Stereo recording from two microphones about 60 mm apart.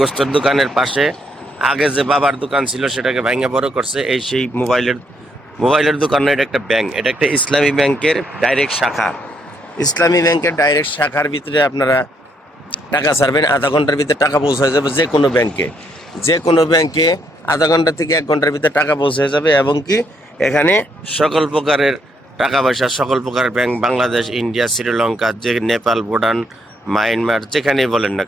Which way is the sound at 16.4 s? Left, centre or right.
Left.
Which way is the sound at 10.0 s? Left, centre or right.
Left.